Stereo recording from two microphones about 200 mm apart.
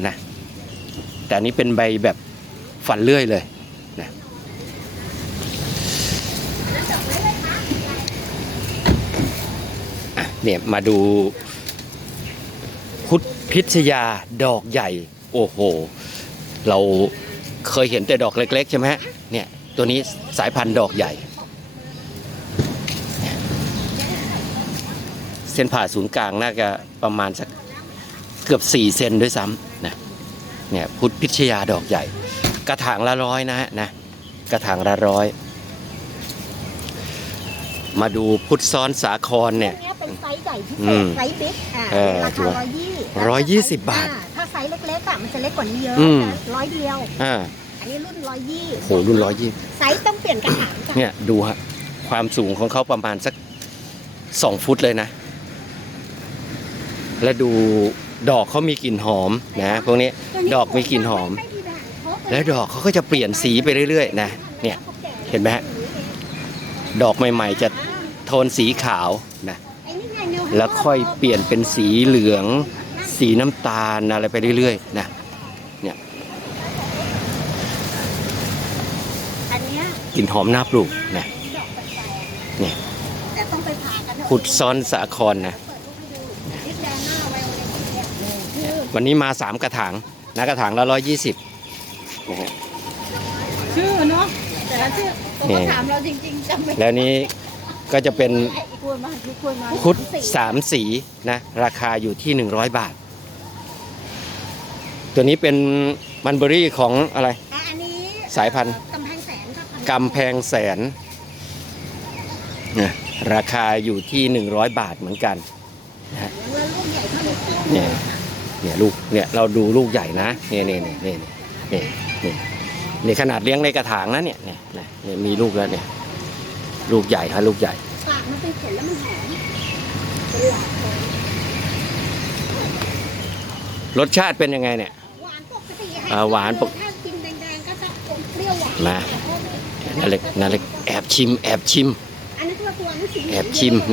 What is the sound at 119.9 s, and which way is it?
Speech, 5° left (ahead or behind).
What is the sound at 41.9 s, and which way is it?
Speech, 5° left (ahead or behind).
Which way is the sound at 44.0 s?
15° right (ahead or behind).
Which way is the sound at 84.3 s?
Centre (ahead or behind).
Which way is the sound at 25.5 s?
5° left (ahead or behind).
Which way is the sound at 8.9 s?
55° right (ahead or behind).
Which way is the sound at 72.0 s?
5° left (ahead or behind).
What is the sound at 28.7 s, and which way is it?
Speech, centre (ahead or behind).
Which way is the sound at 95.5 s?
45° right (ahead or behind).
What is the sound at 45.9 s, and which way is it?
Speech, 5° left (ahead or behind).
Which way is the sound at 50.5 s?
30° right (ahead or behind).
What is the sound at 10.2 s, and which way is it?
Speech, centre (ahead or behind).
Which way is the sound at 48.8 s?
15° left (ahead or behind).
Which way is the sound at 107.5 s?
55° right (ahead or behind).